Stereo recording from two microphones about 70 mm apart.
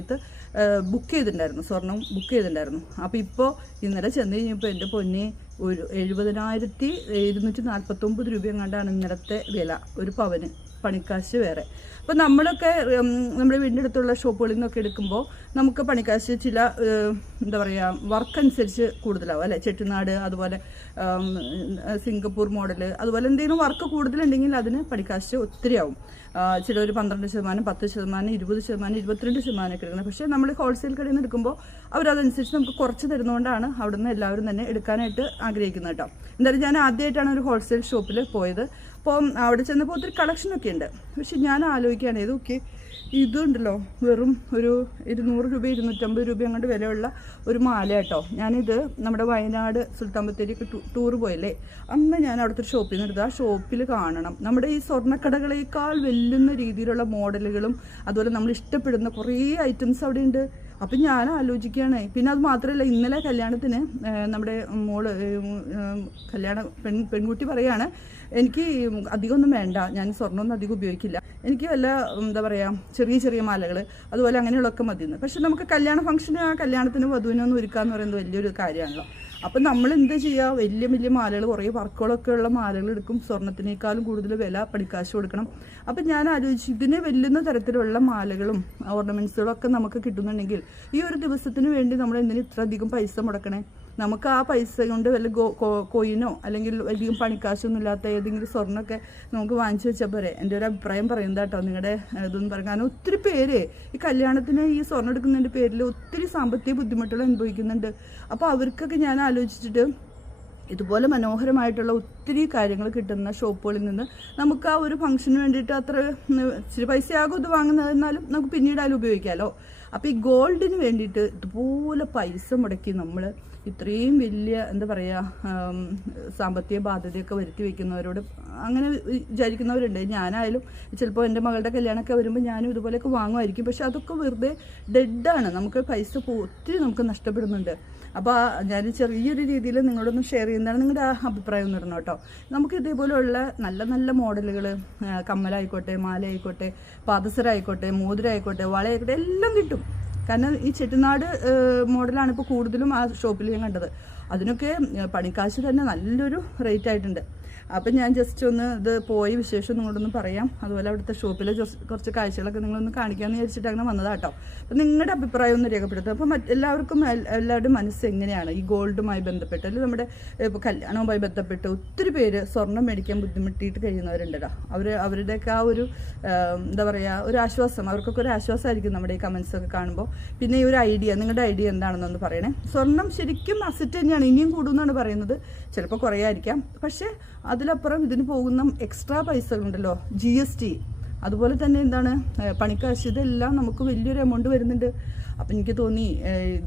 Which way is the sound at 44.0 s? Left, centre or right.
Left.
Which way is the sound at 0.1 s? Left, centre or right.
Left.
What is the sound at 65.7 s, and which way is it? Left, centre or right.
Speech, left.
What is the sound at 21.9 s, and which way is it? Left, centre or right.
Speech, left.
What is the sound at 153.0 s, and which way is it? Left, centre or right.
A man's voice, left.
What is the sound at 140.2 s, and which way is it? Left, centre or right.
Speech, left.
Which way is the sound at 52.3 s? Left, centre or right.
Left.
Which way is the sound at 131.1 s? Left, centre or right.
Left.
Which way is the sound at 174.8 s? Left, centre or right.
Left.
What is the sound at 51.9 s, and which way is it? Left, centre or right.
Speech, left.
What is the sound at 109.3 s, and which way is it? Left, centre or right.
A woman's voice, left.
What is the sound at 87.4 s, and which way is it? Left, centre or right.
Speech, left.